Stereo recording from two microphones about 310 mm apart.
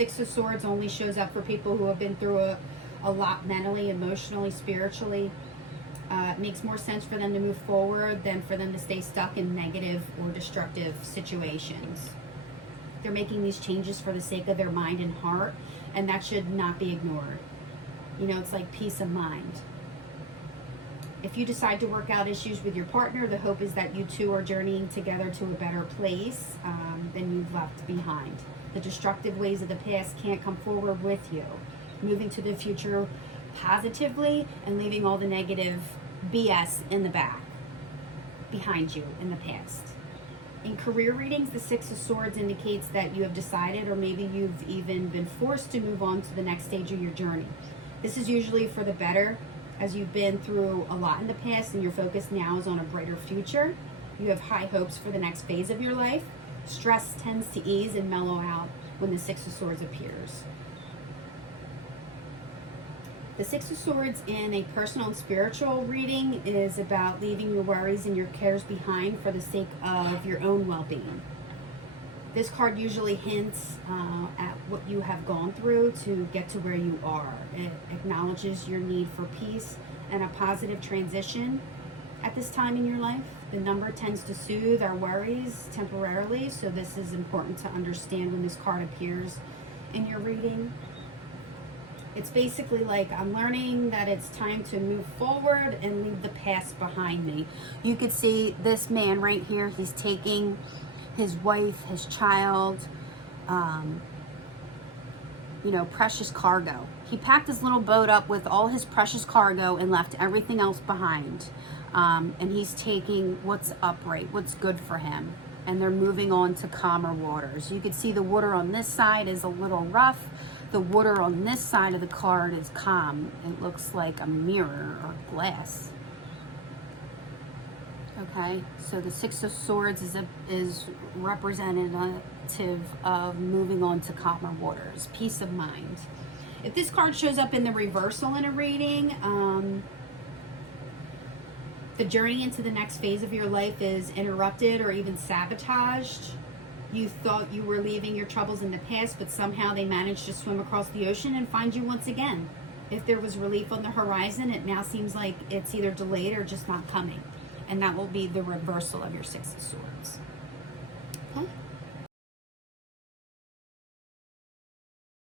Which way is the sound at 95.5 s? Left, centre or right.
Centre.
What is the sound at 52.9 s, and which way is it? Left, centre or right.
A woman's voice, right.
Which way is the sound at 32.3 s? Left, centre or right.
Right.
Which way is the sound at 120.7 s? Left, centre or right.
Centre.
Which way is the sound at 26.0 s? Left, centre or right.
Right.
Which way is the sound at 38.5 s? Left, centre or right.
Right.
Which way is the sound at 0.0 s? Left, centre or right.
Right.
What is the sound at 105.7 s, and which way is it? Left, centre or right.
A woman's voice, centre.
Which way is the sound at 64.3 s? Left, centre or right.
Right.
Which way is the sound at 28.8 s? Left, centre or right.
Right.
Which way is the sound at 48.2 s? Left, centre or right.
Right.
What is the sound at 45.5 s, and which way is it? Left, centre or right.
A woman's voice, right.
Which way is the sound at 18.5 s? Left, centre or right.
Right.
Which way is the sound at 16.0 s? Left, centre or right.
Right.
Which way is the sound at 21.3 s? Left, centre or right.
Right.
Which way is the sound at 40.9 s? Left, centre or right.
Right.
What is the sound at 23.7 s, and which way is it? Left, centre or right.
A woman's voice, right.